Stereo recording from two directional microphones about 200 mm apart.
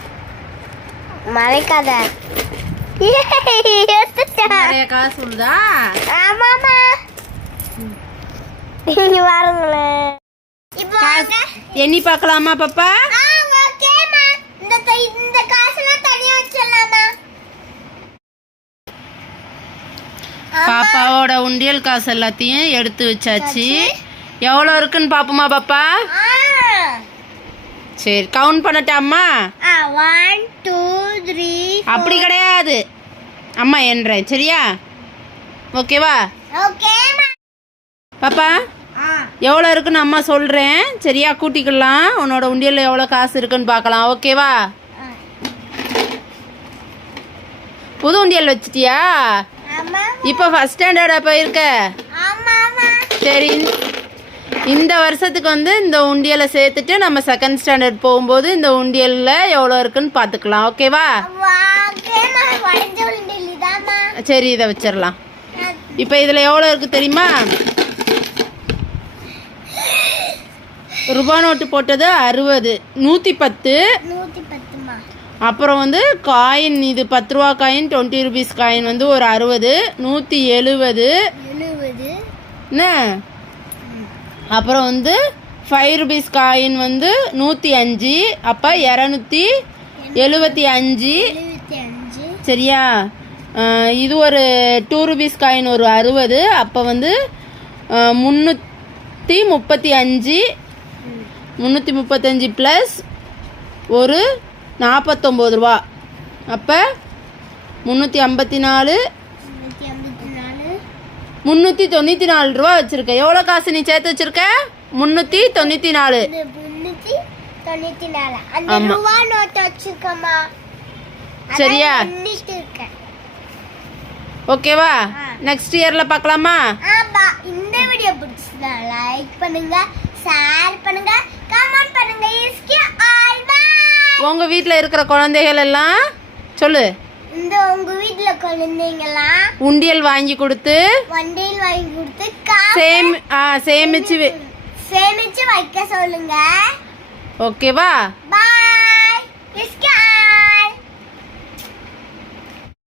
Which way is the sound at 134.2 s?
5° right (ahead or behind).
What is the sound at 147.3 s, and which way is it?
A woman's voice, 10° right (ahead or behind).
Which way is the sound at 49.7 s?
20° right (ahead or behind).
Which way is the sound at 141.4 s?
50° right (ahead or behind).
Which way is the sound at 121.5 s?
5° right (ahead or behind).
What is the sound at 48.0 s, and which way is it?
A woman's voice, 5° right (ahead or behind).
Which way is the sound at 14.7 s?
20° right (ahead or behind).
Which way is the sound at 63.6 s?
20° right (ahead or behind).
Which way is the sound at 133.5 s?
50° right (ahead or behind).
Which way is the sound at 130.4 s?
15° right (ahead or behind).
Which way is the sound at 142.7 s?
5° right (ahead or behind).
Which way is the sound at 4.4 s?
15° left (ahead or behind).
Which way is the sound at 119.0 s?
35° right (ahead or behind).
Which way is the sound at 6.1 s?
15° left (ahead or behind).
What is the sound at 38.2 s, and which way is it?
A woman's voice, 5° left (ahead or behind).